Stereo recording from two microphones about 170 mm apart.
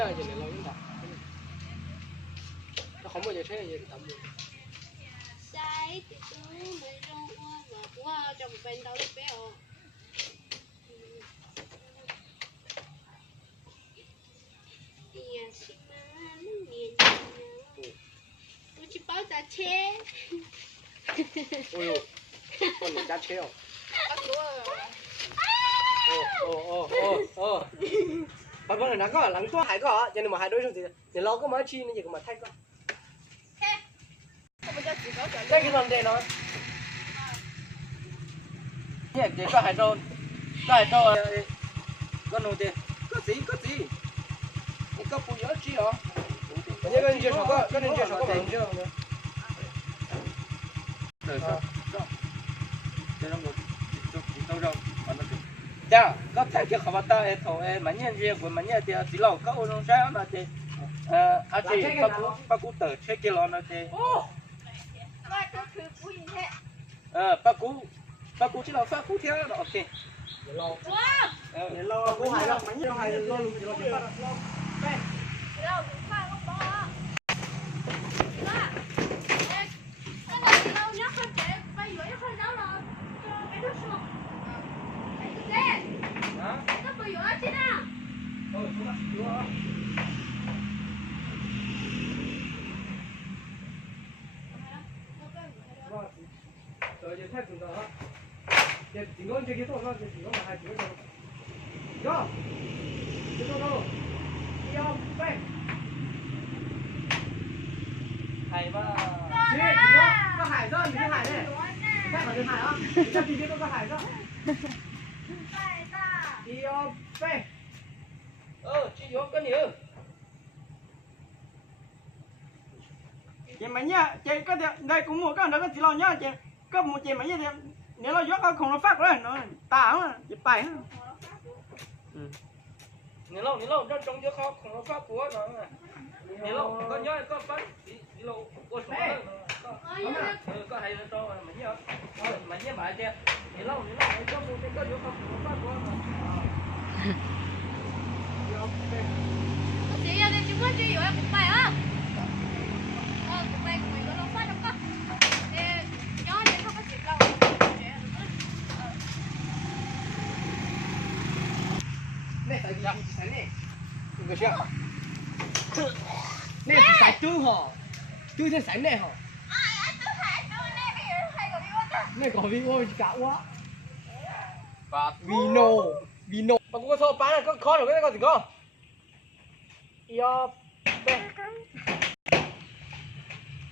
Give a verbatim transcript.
aja nih lo minta. Nó không bao giờ thế gì tầm gì. Sai thì tôi mới trong hoa trong bên đâu bé à. Iya sih mana nih. Tôi chỉ bảo giá chế. Ôi con này giá chế không? Ồ ồ ồ ồ. Bạn con này nó có lắng tua hải có, cho nên mà hai đôi xong thì để lo có mấy chi nên gì mà thay có. Đây cái làm đây nó. Nhẹ cái có hải trâu, có hải trâu con nồi tiền, có gì có gì. Một cái bùi nhớ chi hả? Cái này chưa có, cái này chưa có tiền chưa? Rồi sao? Đây là một chút đâu đâu. Dạ, có thể cái khẩu ta ấy thầu ấy mà nhân viên của mà nhân thì chỉ lâu có ôn sáng là thì à chị bác cú bác cú tự chơi cái lon là thì ờ bác cú bác cú chỉ là bác cú theo là ok lâu ờ lâu bác cú hay lắm mà nhân hay lâu luôn lâu lâu đây lâu cũng pha không bỏ là cái này lâu nhất không để bây giờ nhất không đâu là cho cái nước sôi hả? Nó bự dữ chứ nào? Ừ, xuống đó, xuống đó. Rồi, giờ thay từng đó hả? Giờ chỉ có chơi cái thôi, nó chỉ có mà hai chữ thôi. Go! Đi thôi đâu? Đi không? Về! Hải ba... Đi, có, có hải rồi, cái hải này. Cái phải cái hải không? Chắc thì biết có hải rồi. Đi không? Về! Ờ, chị vô cái gì ư? Chị máy nhá, chị có thể, đây cũng một cái đó có chị lo nhá, chị có một chị máy nhá thì nếu nó dốt không nó phát rồi, nó tả mà, chị phải hả? Nếu lâu, nếu lâu, trong trong dốt không, không nó phát của nó mà nếu lâu, có nhớ, có phát, đi lâu, có số đó có hay là cho máy nhá máy nhá bài chị nếu lâu, nếu lâu, có một cái có dốt không, không nó phát của nó chị ơi, chúng nó truy dụ em cũng bài á. Ờ, cũng bài của mình có đâu phát đâu có. Ê, nhớ thì không có chịu lâu. Nè, tại vì chị sẵn nè. Được chưa? Nè, chị sẵn chú hả? Chú thì sẵn nè hả? Ai, chú sẵn chú nè, bây giờ hay còn video đó. Nè, còn video chị cả quá. Và Vino, Vino. Mà cũng có số bán là có khó được cái con gì không? Yo,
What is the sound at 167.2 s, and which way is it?
Speech, 45° left (ahead or behind).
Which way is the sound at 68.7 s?
5° left (ahead or behind).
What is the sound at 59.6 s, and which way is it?
A man's voice, 5° left (ahead or behind).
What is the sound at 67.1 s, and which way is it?
A man's voice, 10° left (ahead or behind).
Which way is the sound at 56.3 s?
Centre (ahead or behind).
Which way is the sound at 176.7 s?
10° left (ahead or behind).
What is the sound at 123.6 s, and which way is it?
Speech, 25° left (ahead or behind).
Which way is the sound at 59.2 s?
15° left (ahead or behind).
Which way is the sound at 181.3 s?
Centre (ahead or behind).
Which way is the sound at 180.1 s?
10° left (ahead or behind).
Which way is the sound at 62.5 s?
5° left (ahead or behind).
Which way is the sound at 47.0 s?
15° left (ahead or behind).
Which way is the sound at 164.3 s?
50° left (ahead or behind).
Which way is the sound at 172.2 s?
50° left (ahead or behind).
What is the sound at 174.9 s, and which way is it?
Goose, centre (ahead or behind).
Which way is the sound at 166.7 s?
70° left (ahead or behind).